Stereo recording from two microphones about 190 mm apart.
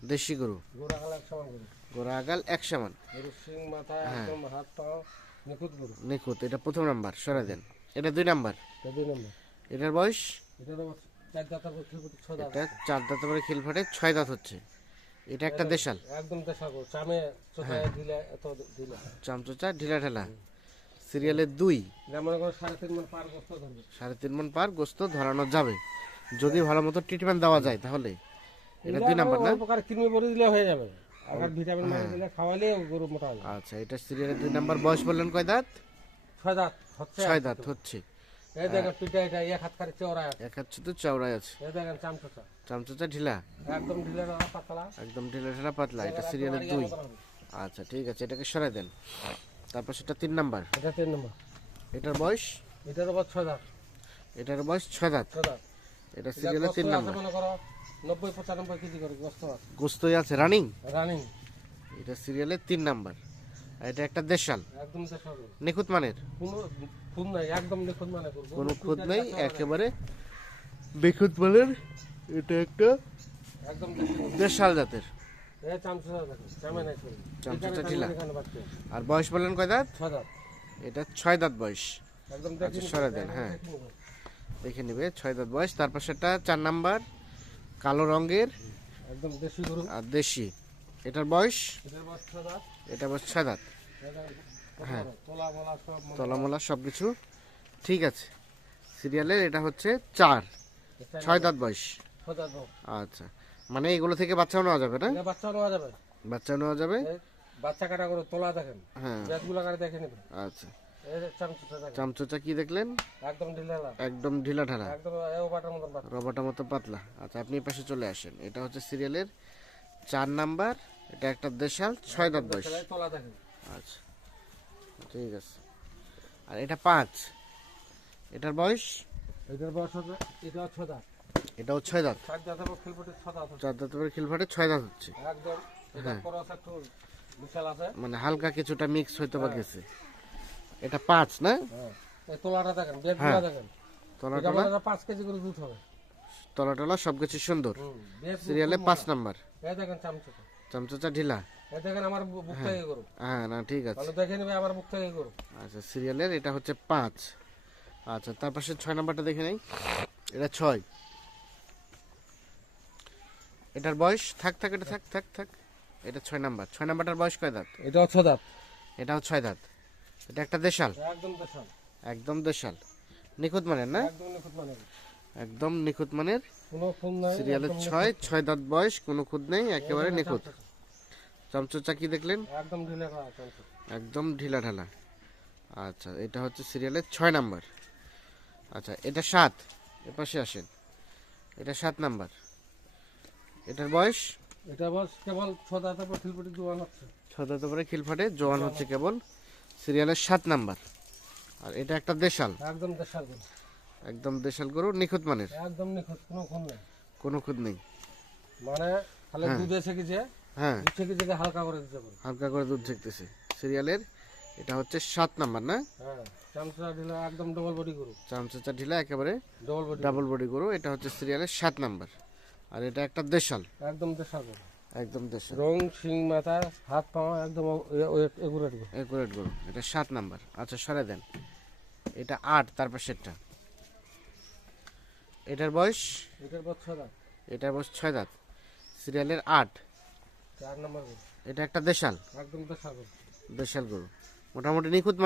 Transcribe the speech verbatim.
দেশি গরু, গোড়াগাল এক সমান গরু, গোড়াগাল এক সমান, গরুর সিং মাথা একদম হাত পা নিখুঁত গরু, নিখুঁত। এটা প্রথম নাম্বার, সরা দেন। এটা দুই নাম্বার, এটা দুই নাম্বার। এটার বয়স এটা চার দাঁত করে খিল ফুটে ছয় দাঁত, এটা চার দাঁত করে খিল ফাটে ছয় দাঁত হচ্ছে। এটা একটা দেশাল, একদম দেশাল গরু, চামে চোখা ঢিলা, এত ঢিলা, চামচোচা ঢিলা ঢালা। সিরিয়ালে দুই, মনে করো সাড়ে তিন মণ পার গোস্ত ধরবে, সাড়ে তিন মণ পার গোস্ত ধরানো যাবে যদি ভালো মতো ট্রিটমেন্ট দেওয়া যায়। তাহলে এটা দুই নাম্বার না, উপকার কিডনি বড়ি দিলে হয়ে যাবে, আর ভিটামিন মার দিলে খাওয়ালে গরু মোটা হবে। আচ্ছা, এটা সিরিয়ালে দুই নাম্বার। বয়স বললেন কয় দাঁত? ছয় দাঁত হচ্ছে, ছয় দাঁত হচ্ছে। এই দেখেন পিঠা, এটা এক হাত করে চওড়া আছে, এক হাত শুধু চওড়া আছে। এই দেখেন চামচোচা, চামচোচা ঢিলা, একদম ঢিলা ঢালা পাতলা, একদম ঢিলা ঢালা পাতলা। এটা সিরিয়ালে দুই। আচ্ছা ঠিক আছে, এটাকে সরাই দেন। তারপর সেটা তিন নাম্বার, এটা তিন নাম্বার। এটার বয়স, এটার বয়স ছয় দাঁত, এটার বয়স ছয় দাঁত, ছয় দাঁত। এটা সিরিয়ালে তিন নাম্বার। মনে করো নব্বই পঁচানব্বই কেজি করে গোস্ত আছে, গোস্তই আছে রানিং, রানিং। এটা সিরিয়ালে তিন নাম্বার। এটা একটা দেশাল, একদম দেশাল, নিখুঁত মানের, কোনো খুঁত নাই, একদম নিখুঁত মানের, কোনো খুঁত নাই, একেবারে নিখুঁত মানের। এটা একটা একদম দেশাল জাতের, এই চামচোচা জাতের, চামে নাই, চামচোচা ঢিলা। আর বয়স বলেন কয় দাঁত? ছয় দাঁত। এটা ছয় দাঁত বয়স, একদম দেখে সরা দেন। হ্যাঁ দেখে নিবে, ছয় দাঁত বয়স। তারপর সেটা চার নাম্বার, কালো রঙের, একদম দেশি গরু, আর দেশি। এটার বয়স, এটার বয়স ছয় দাঁত, এটা বয়স ছয় দাঁত। হ্যাঁ, তলামলা সব, তলামলা সবকিছু ঠিক আছে। সিরিয়ালের এটা হচ্ছে চার, ছয় দাঁত বয়স। আচ্ছা, মানে এগুলো থেকে বাচ্চাও নেওয়া যাবে না? বাচ্চা নেওয়া যাবে, বাচ্চা নেওয়া যাবে। বাচ্চা কাটা করে তোলা দেখেন, হ্যাঁ ব্যাগগুলো কাটে দেখে নেবেন। আচ্ছা, চামচোচা কি দেখলেন? একদম ঢিলা, একদম ঢিলা ঢালা, একদম রবাটার মতো পাতলা, রবাটার মতো পাতলা। আচ্ছা, আপনি এই পাশে চলে আসেন। এটা হচ্ছে সিরিয়ালের চার নাম্বার। এটা একটা দেশাল, ছয় দাঁত বয়স। আচ্ছা ঠিক আছে। আর এটা পাঁচ, এটার বয়স, এটার বয়স হচ্ছে, এটাও ছয় দাঁত, এটাও ছয় দাঁত, চার দাঁত করে খিল ফাটে ছয় দাঁত, চার দাঁত করে খিল ফাটে ছয় দাঁত হচ্ছে। একদম এটা ক্রস একটু বিশাল আছে, মানে হালকা কিছুটা মিক্স হইতে বা গেছে। এটা পাঁচ না? হ্যাঁ, এই তোলাটা দেখেন, বেগগুলো দেখেন, তোলাটা পাঁচ কেজি করে দুধ হবে, তলাটলা সবকিছু সুন্দর। সিরিয়ালে পাঁচ নাম্বার। এই দেখেন চামচোচা, চামচোচা ঢিলা। এই দেখেন আমার বুক থেকে গরু। হ্যাঁ না ঠিক আছে, ভালো দেখে নেবে, আমার বুক থেকে গরু। আচ্ছা, সিরিয়ালের এটা হচ্ছে পাঁচ। আচ্ছা, তার পাশে ছয় নাম্বারটা দেখে নেই। এটা ছয়। এটার বয়স থাক থাক, এটা থাক থাক থাক। এটা ছয় নাম্বার। ছয় নাম্বারটার বয়স কয় দাঁত? এটাও ছয় দাঁত, এটাও ছয় দাঁত। এটা একটা দেশাল, একদম দেশাল, একদম দেশাল, নিখুঁত মানের না? একদম নিখুঁত মানের, একদম নিখুঁত মানের, কোনো খুঁত নাই। সিরিয়ালে ছয়, ছয় দাঁত বয়স, কোনো খুঁত নেই, একেবারে নিখুঁত। চামচোচা কি দেখলেন? একদম ঢিলা ঢালা, একদম ঢিলা ঢালা। আচ্ছা, এটা হচ্ছে সিরিয়ালের ছয় নাম্বার। আচ্ছা, এটা সাত। এর পাশে আসেন। এটা সাত নাম্বার। এটার বয়স, এটা বয়স কেবল ছয় দাঁত পরে খিল ফাটে জোয়ান হচ্ছে, ছয় দাঁত পরে খিল ফাটে জোয়ান হচ্ছে কেবল। সিরিয়ালের সাত নাম্বার। আর এটা একটা দেশাল, একদম দেশাল গরু, একদম দেশাল গরু, নিখুঁত মানের, একদম নিখুঁত, কোনো খুঁত নেই, কোনো খুঁত নেই, মানে খালি দুধ এসে গেছে। হ্যাঁ, দুধ থেকে যে হালকা করে দিতে পারে, হালকা করে দুধ ছেকতেছে। সিরিয়ালের এটা হচ্ছে সাত নাম্বার না? হ্যাঁ, চামচোচা ঢিলা, একদম ডাবল বডি গরু, চামচোচা ঢিলা, একেবারে ডাবল বডি, ডাবল বডি গরু। এটা হচ্ছে সিরিয়ালের সাত নাম্বার। আর এটা একটা দেশাল, একদম দেশাল গরু, একদম দেশাল, রং, শিং, মাথা, হাত পা একদম একুরেট গরু, একুরেট গরু। এটা সাত নাম্বার। আচ্ছা, সরে দেন। এটা আট, তারপর সেটটা। এটার বয়স, এটার বয়স ছয় দাঁত, এটার বয়স ছয় দাঁত। সিরিয়ালের আট, চার নাম্বার। এটা একটা দেশাল, একদম দেশাল গরু, দেশাল গরু, মোটামুটি নিখুঁত।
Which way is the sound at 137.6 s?
5° right (ahead or behind).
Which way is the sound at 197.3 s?
10° left (ahead or behind).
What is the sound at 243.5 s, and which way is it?
A man's voice, 10° right (ahead or behind).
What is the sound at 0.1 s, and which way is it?
Speech, centre (ahead or behind).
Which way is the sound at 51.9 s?
Centre (ahead or behind).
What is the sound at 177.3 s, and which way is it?
Speech, centre (ahead or behind).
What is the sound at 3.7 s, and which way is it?
Speech, 55° left (ahead or behind).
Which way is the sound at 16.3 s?
25° left (ahead or behind).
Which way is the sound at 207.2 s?
5° right (ahead or behind).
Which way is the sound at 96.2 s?
Centre (ahead or behind).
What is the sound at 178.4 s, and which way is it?
Speech, 5° right (ahead or behind).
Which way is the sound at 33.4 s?
Centre (ahead or behind).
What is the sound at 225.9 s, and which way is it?
Speech, 5° left (ahead or behind).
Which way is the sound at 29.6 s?
35° right (ahead or behind).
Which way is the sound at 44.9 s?
Centre (ahead or behind).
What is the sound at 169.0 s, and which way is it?
Speech, centre (ahead or behind).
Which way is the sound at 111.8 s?
5° right (ahead or behind).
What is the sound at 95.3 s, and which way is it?
Speech, 45° right (ahead or behind).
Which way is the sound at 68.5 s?
Centre (ahead or behind).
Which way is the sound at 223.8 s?
15° right (ahead or behind).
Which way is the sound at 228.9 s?
5° right (ahead or behind).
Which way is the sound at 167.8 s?
65° left (ahead or behind).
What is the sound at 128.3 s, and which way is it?
Speech, centre (ahead or behind).